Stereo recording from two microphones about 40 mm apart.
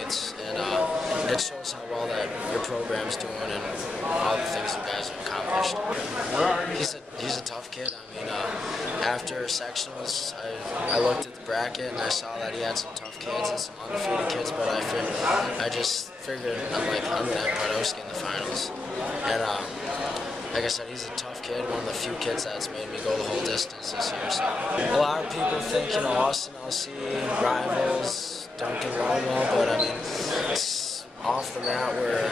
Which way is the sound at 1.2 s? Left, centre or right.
Centre.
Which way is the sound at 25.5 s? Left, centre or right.
Centre.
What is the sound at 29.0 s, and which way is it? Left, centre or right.
Speech, centre.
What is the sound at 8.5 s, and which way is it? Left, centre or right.
Speech, centre.